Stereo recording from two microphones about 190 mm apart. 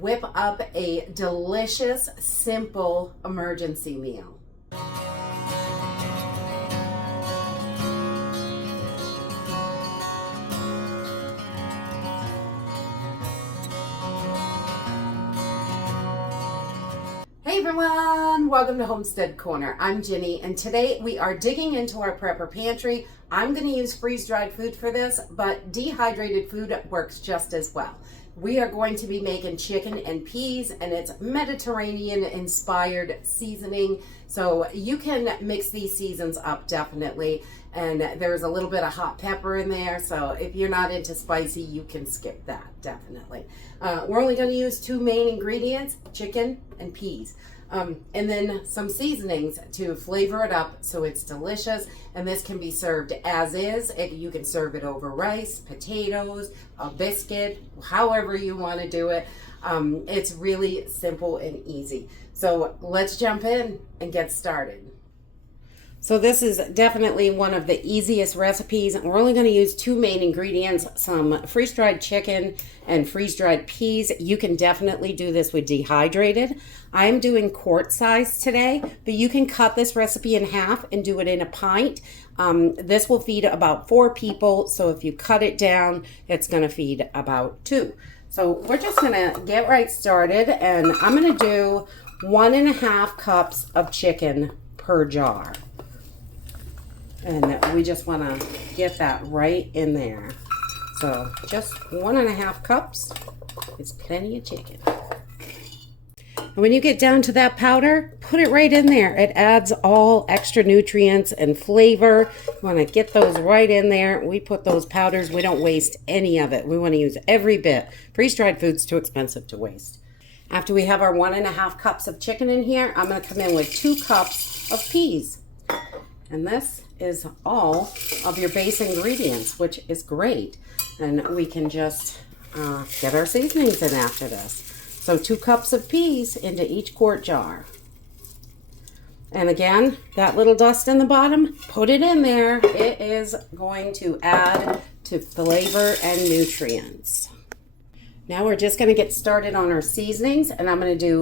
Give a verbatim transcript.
whip up a delicious, simple emergency meal. Hey everyone, welcome to Homestead Corner. I'm Jenny, and today we are digging into our prepper pantry. I'm going to use freeze-dried food for this, but dehydrated food works just as well. We are going to be making chicken and peas, and it's Mediterranean-inspired seasoning, so you can mix these seasons up definitely. And there's a little bit of hot pepper in there, so if you're not into spicy, you can skip that, definitely. Uh, we're only going to use two main ingredients, chicken and peas. Um, and then some seasonings to flavor it up so it's delicious. And this can be served as is. It, you can serve it over rice, potatoes, a biscuit, however you want to do it. Um, it's really simple and easy. So let's jump in and get started. So this is definitely one of the easiest recipes. We're only going to use two main ingredients, some freeze-dried chicken and freeze-dried peas. You can definitely do this with dehydrated. I'm doing quart size today, but you can cut this recipe in half and do it in a pint. Um, this will feed about four people, so if you cut it down, it's going to feed about two. So we're just going to get right started, and I'm going to do one and a half cups of chicken per jar. And we just want to get that right in there. So just one and a half cups is plenty of chicken. And when you get down to that powder, put it right in there. It adds all extra nutrients and flavor. You want to get those right in there. We put those powders. We don't waste any of it. We want to use every bit. Freeze-dried food's too expensive to waste. After we have our one and a half cups of chicken in here, I'm going to come in with two cups of peas. And this is all of your base ingredients, which is great. And we can just uh, get our seasonings in after this. So two cups of peas into each quart jar. And again, that little dust in the bottom, put it in there. It is going to add to flavor and nutrients. Now we're just going to get started on our seasonings, and I'm going to do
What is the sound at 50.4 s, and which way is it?
A woman's voice, 20° left (ahead or behind).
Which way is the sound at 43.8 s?
15° left (ahead or behind).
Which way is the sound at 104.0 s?
55° left (ahead or behind).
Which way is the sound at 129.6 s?
55° left (ahead or behind).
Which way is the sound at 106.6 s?
60° left (ahead or behind).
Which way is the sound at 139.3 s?
55° left (ahead or behind).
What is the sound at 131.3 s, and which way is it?
A woman's voice, 50° left (ahead or behind).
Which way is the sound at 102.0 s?
55° left (ahead or behind).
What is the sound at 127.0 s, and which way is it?
Speech, 55° left (ahead or behind).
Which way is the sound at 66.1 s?
40° left (ahead or behind).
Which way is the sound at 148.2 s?
35° left (ahead or behind).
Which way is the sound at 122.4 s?
45° left (ahead or behind).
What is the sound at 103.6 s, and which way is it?
Dishes, 30° left (ahead or behind).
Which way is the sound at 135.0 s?
60° left (ahead or behind).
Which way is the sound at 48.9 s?
20° left (ahead or behind).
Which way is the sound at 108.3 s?
50° left (ahead or behind).